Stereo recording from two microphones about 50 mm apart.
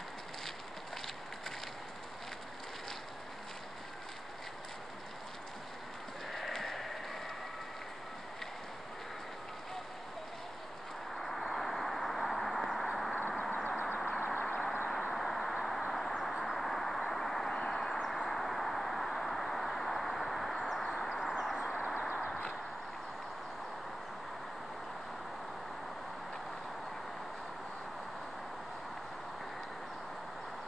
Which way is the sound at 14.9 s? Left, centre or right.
Centre.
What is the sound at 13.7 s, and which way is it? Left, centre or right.
Vehicle, left.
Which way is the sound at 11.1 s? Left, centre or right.
Centre.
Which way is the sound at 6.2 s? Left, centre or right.
Centre.